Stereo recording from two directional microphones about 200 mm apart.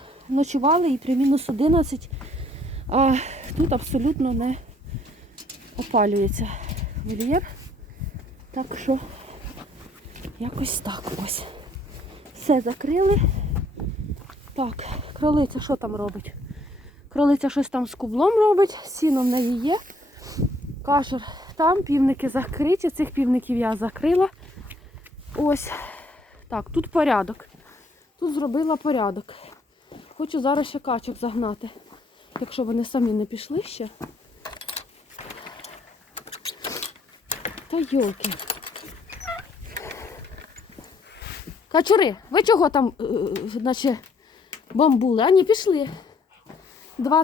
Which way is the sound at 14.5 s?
30° right (ahead or behind).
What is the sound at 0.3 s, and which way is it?
Speech, 35° right (ahead or behind).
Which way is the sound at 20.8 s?
20° right (ahead or behind).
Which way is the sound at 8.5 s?
35° right (ahead or behind).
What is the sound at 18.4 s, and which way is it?
Speech, 20° right (ahead or behind).